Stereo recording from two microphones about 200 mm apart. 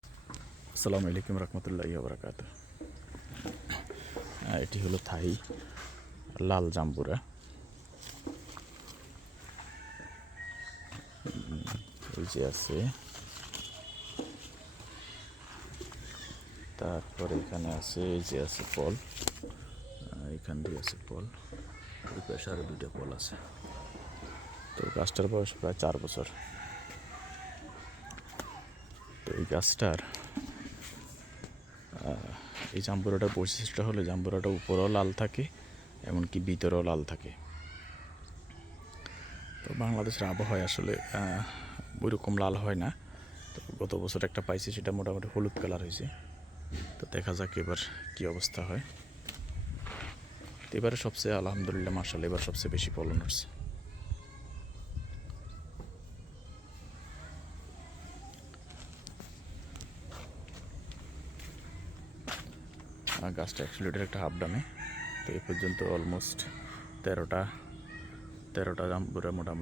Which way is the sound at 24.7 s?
30° right (ahead or behind).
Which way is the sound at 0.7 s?
10° right (ahead or behind).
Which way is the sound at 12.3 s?
15° right (ahead or behind).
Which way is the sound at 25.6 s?
15° right (ahead or behind).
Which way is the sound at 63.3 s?
Centre (ahead or behind).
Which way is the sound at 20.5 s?
Centre (ahead or behind).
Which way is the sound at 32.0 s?
Centre (ahead or behind).